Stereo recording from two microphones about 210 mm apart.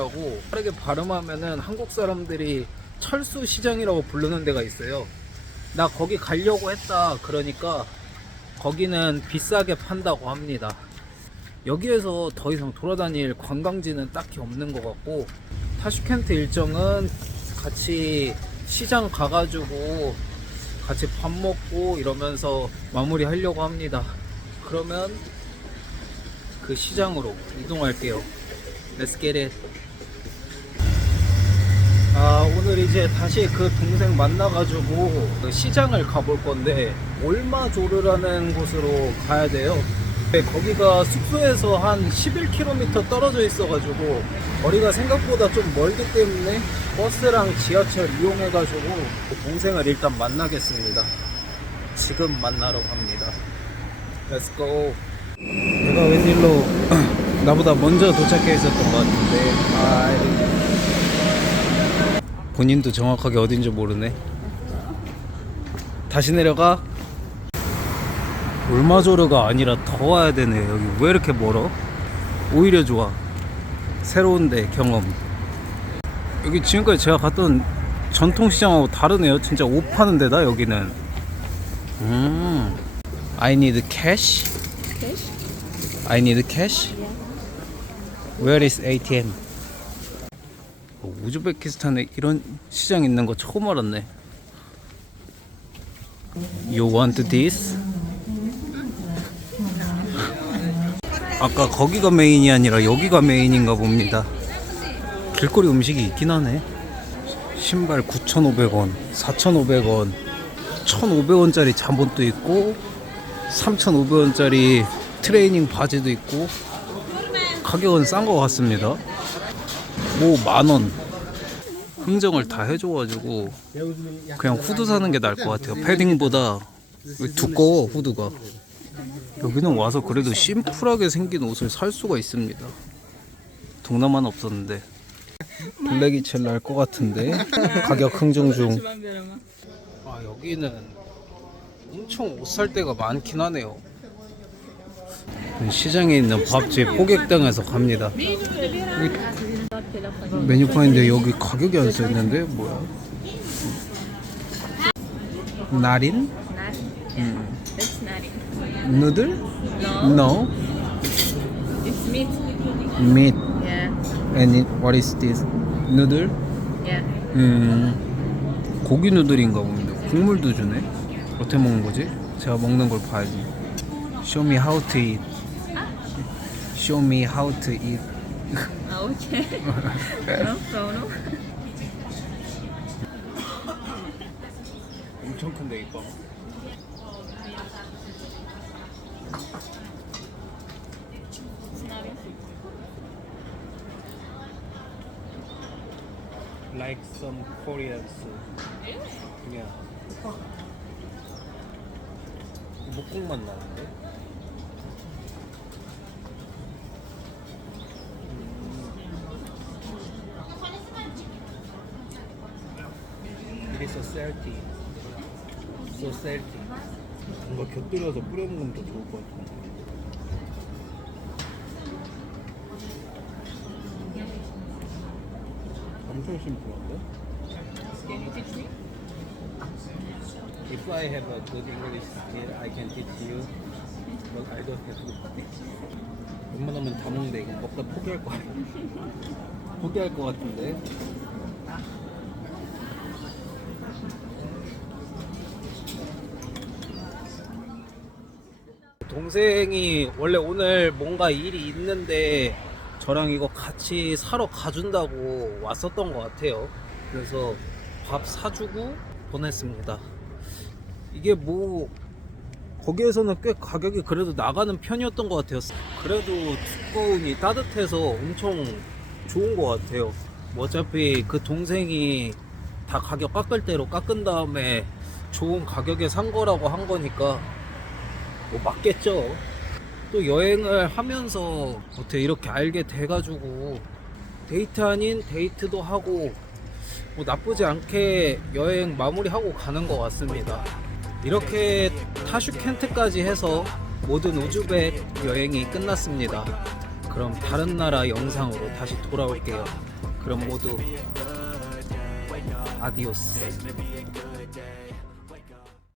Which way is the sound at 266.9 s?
10° right (ahead or behind).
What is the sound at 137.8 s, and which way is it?
Speech, 15° right (ahead or behind).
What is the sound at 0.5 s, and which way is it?
Speech, 10° right (ahead or behind).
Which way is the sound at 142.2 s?
5° right (ahead or behind).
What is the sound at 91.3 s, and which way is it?
Speech, centre (ahead or behind).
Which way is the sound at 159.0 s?
15° right (ahead or behind).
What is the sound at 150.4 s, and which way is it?
Speech, 15° right (ahead or behind).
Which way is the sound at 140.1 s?
Centre (ahead or behind).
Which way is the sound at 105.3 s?
10° right (ahead or behind).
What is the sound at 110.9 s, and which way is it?
Speech, centre (ahead or behind).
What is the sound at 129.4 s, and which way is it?
Speech, 15° right (ahead or behind).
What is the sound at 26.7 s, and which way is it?
Speech, 5° right (ahead or behind).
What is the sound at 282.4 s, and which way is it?
Speech, 5° right (ahead or behind).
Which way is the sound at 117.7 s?
10° right (ahead or behind).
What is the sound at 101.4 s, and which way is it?
Speech, centre (ahead or behind).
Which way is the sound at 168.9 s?
5° right (ahead or behind).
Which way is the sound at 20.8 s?
10° right (ahead or behind).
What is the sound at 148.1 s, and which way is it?
Speech, 35° right (ahead or behind).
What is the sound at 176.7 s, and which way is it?
Speech, 10° right (ahead or behind).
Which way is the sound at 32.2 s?
5° right (ahead or behind).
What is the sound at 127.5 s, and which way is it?
Speech, 15° left (ahead or behind).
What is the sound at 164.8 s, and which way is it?
Speech, 15° right (ahead or behind).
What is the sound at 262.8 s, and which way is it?
Speech, 15° right (ahead or behind).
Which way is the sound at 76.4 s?
5° right (ahead or behind).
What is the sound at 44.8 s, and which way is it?
Speech, 10° right (ahead or behind).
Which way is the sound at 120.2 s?
Centre (ahead or behind).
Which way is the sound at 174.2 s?
10° right (ahead or behind).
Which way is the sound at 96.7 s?
Centre (ahead or behind).